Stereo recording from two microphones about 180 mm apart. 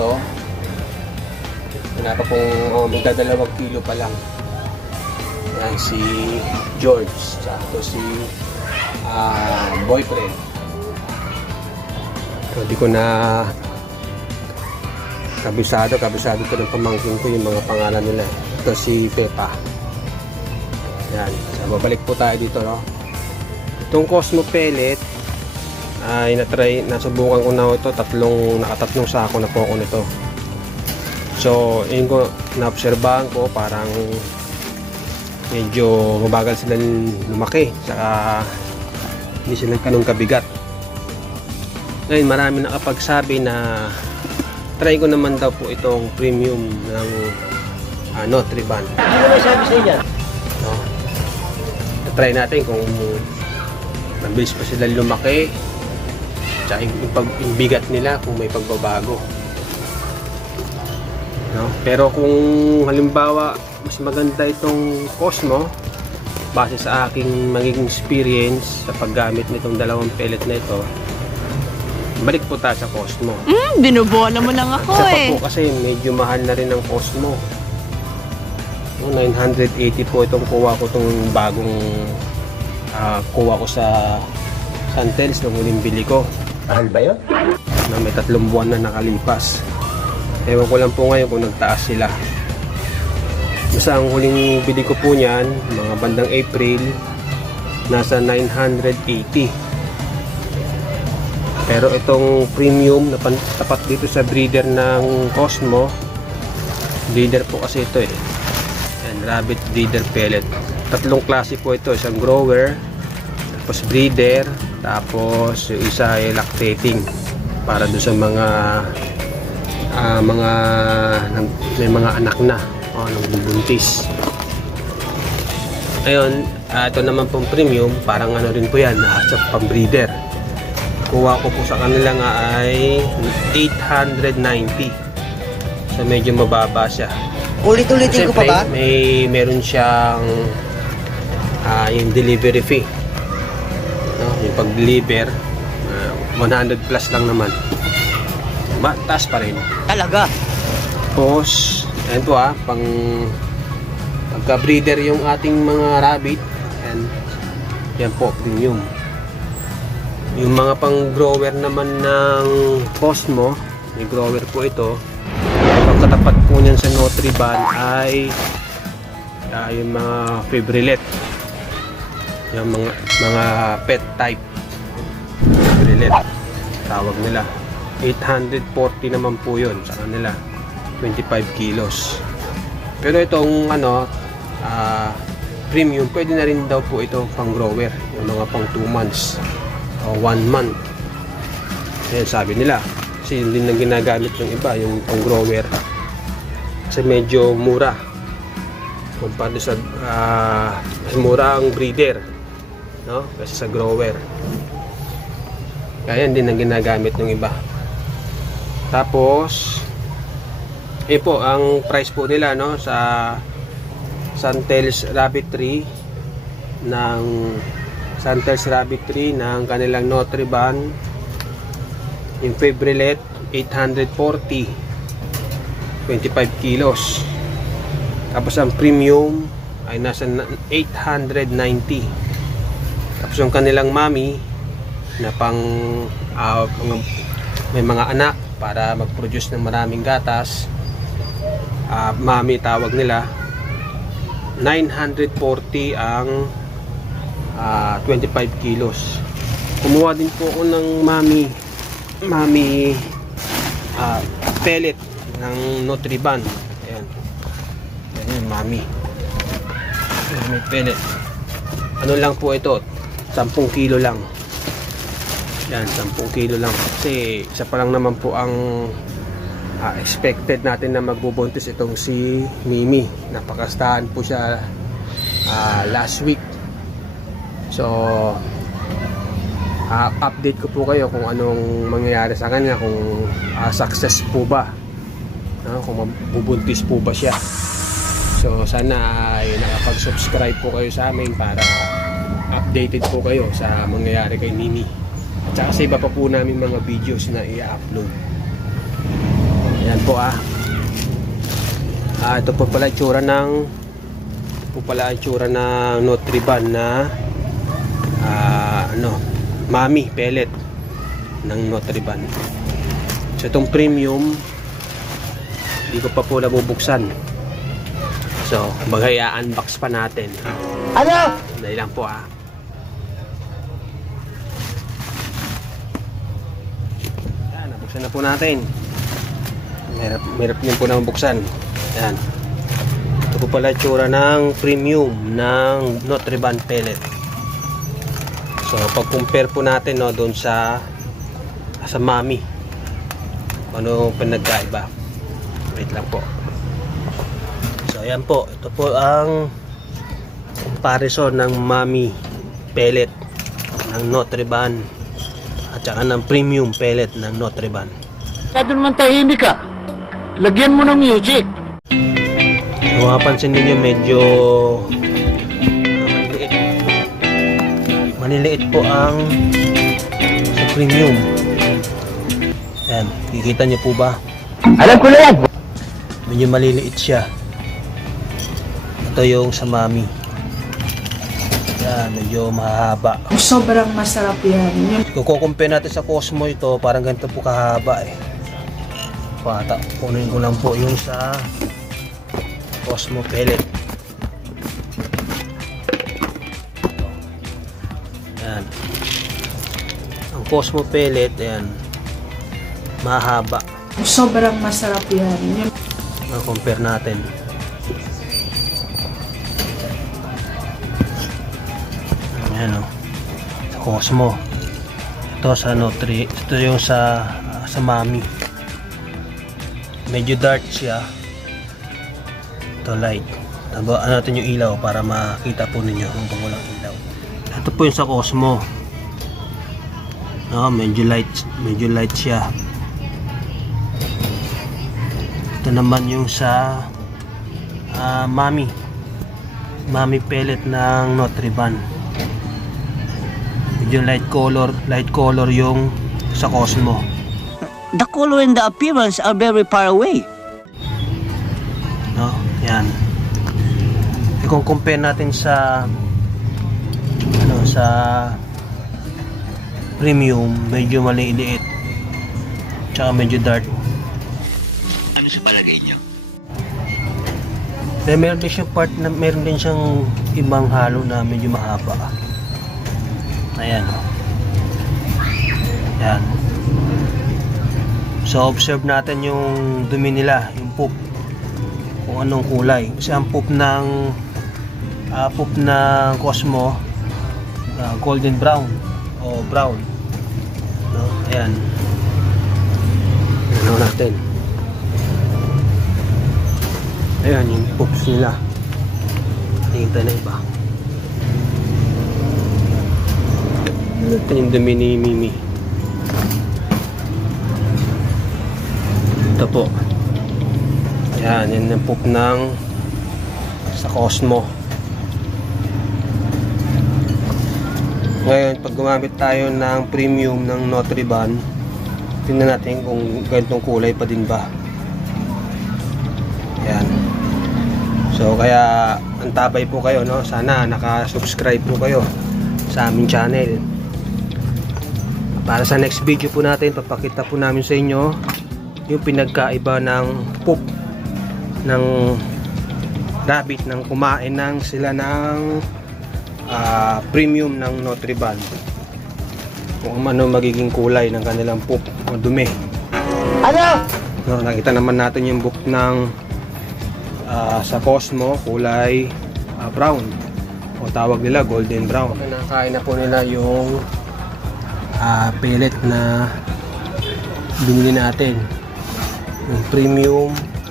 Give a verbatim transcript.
ito. Wala pa pong oh, may dadalawang kilo pa lang. Yan si George, sakto si uh, boyfriend. So, di ko na kabisado, kabisado ko ng pamangkin ko yung mga pangalan nila. Ito si Pepa. Yan, so, babalik po tayo dito, no? Itong Cosmo pellet ay na-try, nasubukan ko na ito, tatlong, nakatatlong sako na po ako nito. So, yun ko, naobserbahan ko, parang medyo mabagal sila lumaki, saka hindi sila ganun kabigat. Ngayon, marami nakapagsabi na try ko naman daw po itong premium ng uh, Nutriban. Ano may sabi sa inyo? No? Try natin kung mabilis pa sila lumaki, tsaka yung, yung bigat nila kung may pagbabago. No? Pero kung halimbawa mas maganda itong Cosmo base sa aking magiging experience sa paggamit nitong dalawang pellet na ito, balik po tayo sa Cosmo. Mm, binubola mo lang ako eh. Po kasi medyo mahal na rin ang Cosmo. No, nine hundred eighty po itong kuha ko, itong bagong uh, kuha ko sa Santels nung huling bili ko. Mahal ba yun? No, may tatlong buwan na nakalipas. Ewan ko lang po ngayon kung nagtaas sila. Basta ang huling bili ko po niyan, mga bandang April, nasa nine hundred eighty. Pero itong premium na tapat dito sa breeder ng Cosmo, breeder po kasi ito eh. And rabbit breeder pellet. Tatlong klase po ito, isang grower, tapos breeder, tapos yung isa ay lactating para doon sa mga Uh, mga may mga anak na o oh, nagbubuntis. Ayun, uh, ito naman pong premium, parang ano rin po yan, uh, sa pang-breeder. Kuha ko po sa kanila nga ay eight hundred ninety. So medyo mababa siya. Ulit-ulitin ko pa ba? May meron siyang uh, yung delivery fee. No, yung pag-deliver uh, one hundred plus lang naman. Taas pa rin. Talaga? Tapos, ayan po ah, pang pagka-breeder yung ating mga rabbit. And yan po, premium. Yung mga pang-grower naman ng Cosmo, may grower po ito. Pagkatapat po niyan sa Nutriban ay Uh, yung mga fibrillet, yung mga mga pet type fibrillet tawag nila. Eight hundred forty naman po yun sa kanila, twenty-five kilos. Pero itong ano uh, premium, pwede na rin daw po ito pang grower, yung mga pang two months o one month. Ayan, sabi nila, kasi yun din ang ginagamit ng iba, yung pang grower, kasi medyo mura kumpara sa uh, mura ang breeder, no? Kasi sa grower. Kaya yan din ang ginagamit ng iba. Tapos eh po ang price po nila, no, sa Santel's Rabbitry ng Santel's Rabbitry ng kanilang Nutriban, yung fibrillet eight hundred forty, twenty-five kilos. Tapos ang premium ay nasa eight hundred ninety. Tapos yung kanilang mami na pang uh, may mga anak para mag-produce ng maraming gatas, uh, mami tawag nila, nine hundred forty ang uh, twenty-five kilos. Kumuha din po ako ng mami mami uh, pellet ng Nutriban. Ayan, ayan, mami mami pellet. Ano lang po ito, ten kilo lang. Yan, ten kilo lang. Kasi isa pa lang naman po ang uh, expected natin na magbubuntis itong si Mimi. Napakastahan po siya uh, last week. So uh, update ko po kayo kung anong mangyayari sa kanya, kung uh, success po ba, uh, kung mabubuntis po ba siya. So sana ay nakapag-subscribe po kayo sa amin para updated po kayo sa mangyayari kay Mimi. At saka sa iba pa po namin mga videos na i-upload. Ayan po ah. Ah, ito po pala itsura ng Ito pala ang itsura ng Nutriban na uh, ano, Mami pellet ng Nutriban. So itong premium hindi ko pa po nabubuksan. So bagay i-unbox pa natin. Ano? Dahil lang po ah. Yan, nabuksan na po natin. Merap, merap din po na mabuksan. Yan. Ito po pala itsura ng premium ng Nutriban pellet. So pag compare po natin no doon sa sa Mami, ano pinagkaiba. Wait lang po. So ayan po, ito po ang comparison ng Mami pellet ng Nutriban at saka ng premium pellet ng Nutriban. Kaya naman tahimik ka. Lagyan mo ng music. Kung mapansin ninyo medyo maniliit po ang sa premium. Ayan, kikita niyo po ba? Alam ko na yan! Medyo maliliit siya. Ito yung sa Mami. Ayan, medyo mahaba. Sobrang masarap yan. Kung kukumpare natin sa Cosmo ito, parang ganito po kahaba eh. Pata, kunin ko lang po yung sa Cosmo pellet. Ayan. Ang Cosmo pellet, ayan, mahaba. Sobrang masarap yan. Na-compare natin. Ayan o. Sa Cosmo. Ito sa Nutri. Ito yung sa uh, sa Mami. Medyo dark siya. Ito light. Ano natin yung ilaw para makita po ninyo kung walang ilaw. Ito po yung sa Cosmo. No, medyo light, medyo light siya. Ito naman yung sa uh, Mami. Mami pellet ng Nutriban. Medyo light color, light color yung sa Cosmo. The color and the appearance are very far away. No, yan. E kung compare natin sa ano sa premium, medyo maliit. Tsaka medyo dark. Ano sa palagay niyo? Pero meron din siyang part na meron din siyang ibang halo na medyo mahaba. Ayan. Yan. So observe natin yung dumi nila, yung poop. Kung anong kulay. Kasi ang poop ng uh, poop ng Cosmo uh, golden brown o brown. No? Ayan. Ano natin. Ayan yung poops nila. Tingnan na iba. Ito yung dumi ni Mimi. Ito po. Ayan, yan yung poop ng sa Cosmo. Ngayon, pag gumamit tayo ng premium ng Nutriban, tingnan natin kung ganitong kulay pa din ba. Ayan. So, kaya antabay po kayo, no? Sana naka-subscribe po kayo sa aming channel. Para sa next video po natin, papakita po namin sa inyo yung pinagkaiba ng poop ng rabbit nang kumain ng sila ng uh, premium ng Nutriban. Kung ano magiging kulay ng kanilang poop o dumi. Ano? No, nakita naman natin yung poop ng uh, sa Cosmo, kulay uh, brown. O tawag nila golden brown. Kinakain na po nila yung Uh, pellet na binili natin, yung premium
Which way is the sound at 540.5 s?
15° left (ahead or behind).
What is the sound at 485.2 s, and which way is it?
Speech, centre (ahead or behind).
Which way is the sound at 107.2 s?
5° left (ahead or behind).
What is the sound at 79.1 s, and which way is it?
Speech, 25° left (ahead or behind).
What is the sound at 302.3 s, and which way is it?
Speech, 15° left (ahead or behind).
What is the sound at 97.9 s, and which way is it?
Speech, 10° left (ahead or behind).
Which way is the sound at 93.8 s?
10° left (ahead or behind).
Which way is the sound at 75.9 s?
15° left (ahead or behind).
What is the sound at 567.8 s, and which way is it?
Speech, 20° right (ahead or behind).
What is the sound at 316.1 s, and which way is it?
Speech, 5° left (ahead or behind).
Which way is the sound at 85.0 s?
30° left (ahead or behind).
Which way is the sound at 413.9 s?
5° right (ahead or behind).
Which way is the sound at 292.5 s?
45° left (ahead or behind).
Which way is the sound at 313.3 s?
Centre (ahead or behind).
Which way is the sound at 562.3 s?
20° right (ahead or behind).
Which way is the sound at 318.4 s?
5° left (ahead or behind).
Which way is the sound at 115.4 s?
5° left (ahead or behind).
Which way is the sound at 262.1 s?
5° left (ahead or behind).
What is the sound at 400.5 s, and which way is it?
Speech, 5° right (ahead or behind).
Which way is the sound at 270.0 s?
10° left (ahead or behind).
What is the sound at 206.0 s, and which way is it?
Speech, centre (ahead or behind).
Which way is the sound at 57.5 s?
Centre (ahead or behind).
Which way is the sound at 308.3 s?
Centre (ahead or behind).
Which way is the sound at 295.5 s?
40° left (ahead or behind).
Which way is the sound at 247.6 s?
5° left (ahead or behind).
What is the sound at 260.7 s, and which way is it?
Speech, centre (ahead or behind).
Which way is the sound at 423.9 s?
5° right (ahead or behind).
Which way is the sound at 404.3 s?
Centre (ahead or behind).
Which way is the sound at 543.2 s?
5° left (ahead or behind).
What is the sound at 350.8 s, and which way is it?
Speech, 5° left (ahead or behind).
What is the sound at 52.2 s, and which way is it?
Speech, 10° left (ahead or behind).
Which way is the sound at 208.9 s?
5° left (ahead or behind).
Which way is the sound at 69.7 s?
5° left (ahead or behind).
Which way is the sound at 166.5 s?
5° left (ahead or behind).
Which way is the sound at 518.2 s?
Centre (ahead or behind).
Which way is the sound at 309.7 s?
Centre (ahead or behind).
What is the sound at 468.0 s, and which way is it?
A man's voice, centre (ahead or behind).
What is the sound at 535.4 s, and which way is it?
Speech, 5° right (ahead or behind).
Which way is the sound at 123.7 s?
5° left (ahead or behind).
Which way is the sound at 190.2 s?
Centre (ahead or behind).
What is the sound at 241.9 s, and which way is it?
Speech, centre (ahead or behind).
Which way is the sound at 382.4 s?
Centre (ahead or behind).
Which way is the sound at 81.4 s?
5° left (ahead or behind).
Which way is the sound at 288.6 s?
35° left (ahead or behind).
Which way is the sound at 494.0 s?
25° left (ahead or behind).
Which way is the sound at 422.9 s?
10° left (ahead or behind).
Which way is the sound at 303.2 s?
5° left (ahead or behind).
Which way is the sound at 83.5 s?
25° left (ahead or behind).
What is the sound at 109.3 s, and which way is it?
Speech, 5° left (ahead or behind).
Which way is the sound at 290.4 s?
40° left (ahead or behind).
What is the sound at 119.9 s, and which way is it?
Music, 5° left (ahead or behind).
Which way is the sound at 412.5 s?
5° right (ahead or behind).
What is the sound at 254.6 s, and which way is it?
Speech, 10° right (ahead or behind).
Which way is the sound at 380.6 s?
45° left (ahead or behind).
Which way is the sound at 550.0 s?
Centre (ahead or behind).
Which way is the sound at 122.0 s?
5° left (ahead or behind).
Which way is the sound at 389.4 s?
15° right (ahead or behind).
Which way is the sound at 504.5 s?
5° right (ahead or behind).